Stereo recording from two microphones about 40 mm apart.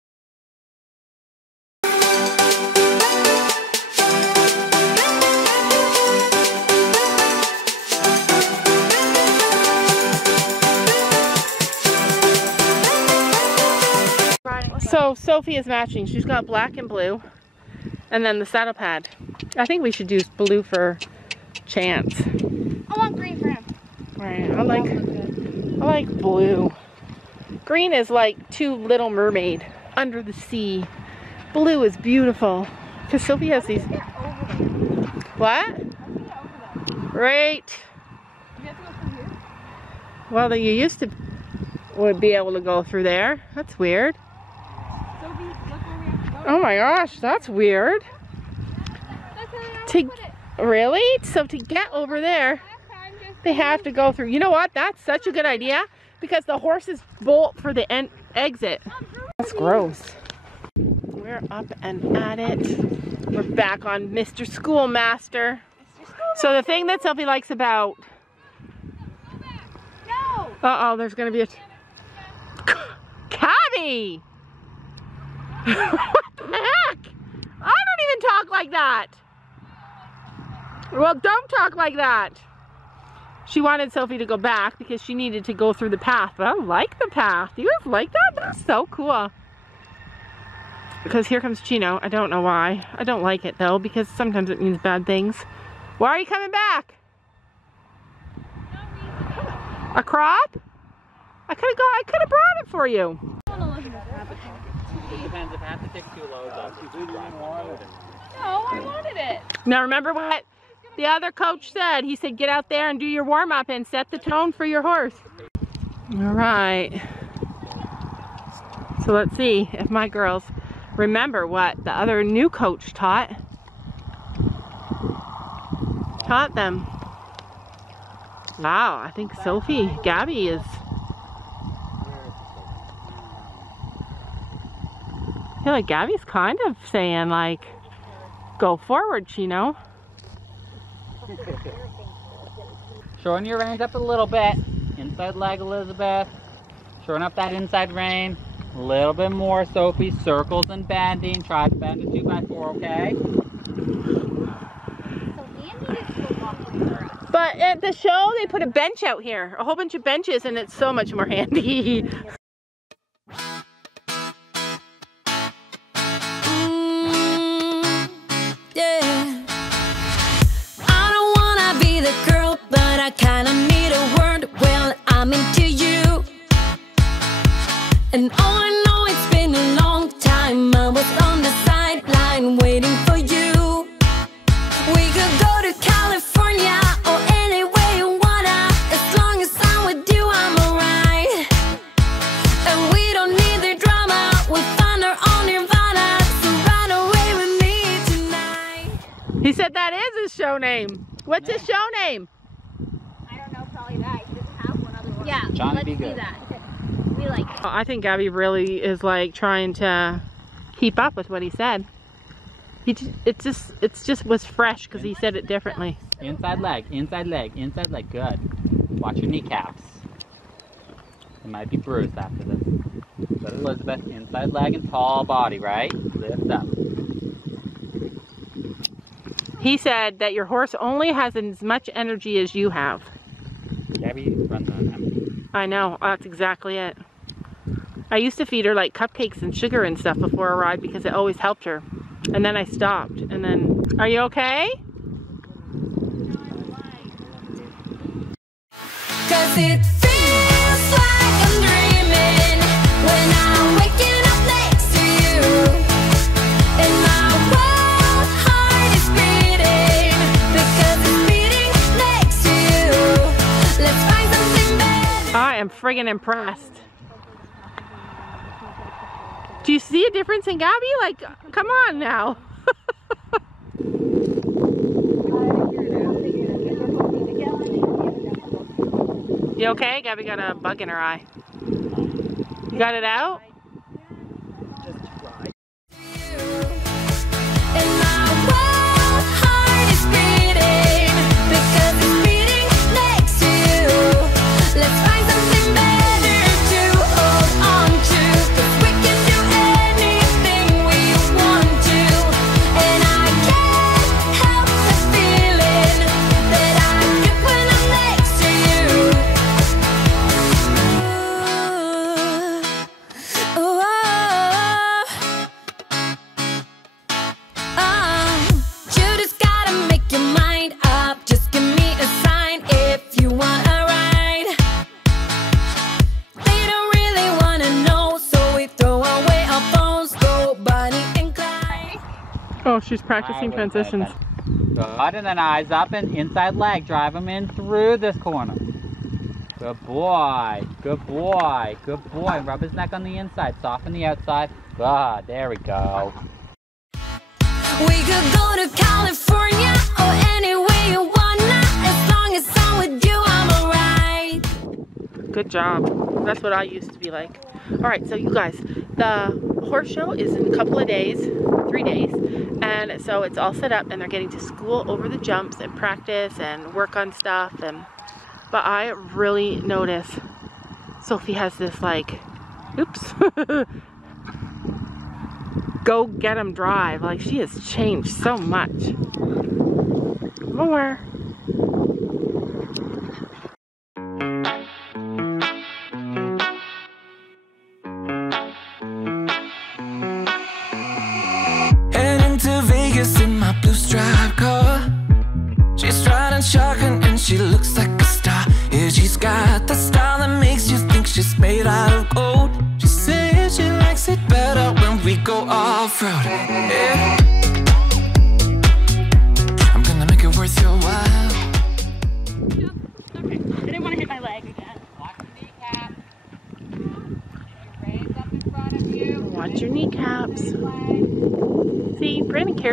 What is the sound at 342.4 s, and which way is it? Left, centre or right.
Speech, centre.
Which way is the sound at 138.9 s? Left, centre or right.
Left.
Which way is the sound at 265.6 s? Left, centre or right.
Centre.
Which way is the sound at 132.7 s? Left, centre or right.
Left.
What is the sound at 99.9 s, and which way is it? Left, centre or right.
Speech, centre.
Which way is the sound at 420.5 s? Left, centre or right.
Left.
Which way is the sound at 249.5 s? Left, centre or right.
Centre.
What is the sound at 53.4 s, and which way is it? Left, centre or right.
Speech, centre.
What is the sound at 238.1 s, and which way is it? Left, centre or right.
Speech, left.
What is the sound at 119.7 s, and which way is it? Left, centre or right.
Speech, left.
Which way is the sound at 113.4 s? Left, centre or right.
Left.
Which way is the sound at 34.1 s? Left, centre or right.
Centre.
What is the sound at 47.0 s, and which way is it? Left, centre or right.
Speech, centre.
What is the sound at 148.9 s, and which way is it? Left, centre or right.
Speech, right.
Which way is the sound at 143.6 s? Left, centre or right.
Right.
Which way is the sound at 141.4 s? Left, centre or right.
Right.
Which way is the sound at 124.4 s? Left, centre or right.
Left.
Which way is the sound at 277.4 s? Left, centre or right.
Left.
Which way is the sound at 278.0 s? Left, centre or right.
Left.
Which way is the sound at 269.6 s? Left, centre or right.
Centre.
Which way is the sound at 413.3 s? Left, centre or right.
Centre.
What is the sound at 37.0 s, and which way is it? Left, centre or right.
Speech, left.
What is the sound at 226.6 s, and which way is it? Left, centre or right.
Vehicle, left.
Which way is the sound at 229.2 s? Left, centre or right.
Left.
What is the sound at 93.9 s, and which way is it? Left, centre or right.
A woman's voice, centre.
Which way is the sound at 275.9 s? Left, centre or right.
Left.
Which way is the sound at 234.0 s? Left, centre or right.
Right.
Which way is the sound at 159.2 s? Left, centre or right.
Centre.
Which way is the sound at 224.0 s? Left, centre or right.
Left.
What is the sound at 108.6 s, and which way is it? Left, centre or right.
A woman's voice, centre.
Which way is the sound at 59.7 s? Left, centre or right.
Centre.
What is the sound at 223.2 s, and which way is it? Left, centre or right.
Speech, centre.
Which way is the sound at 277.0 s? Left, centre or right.
Left.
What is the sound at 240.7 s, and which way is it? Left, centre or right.
Speech, left.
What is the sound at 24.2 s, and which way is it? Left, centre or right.
A woman's voice, left.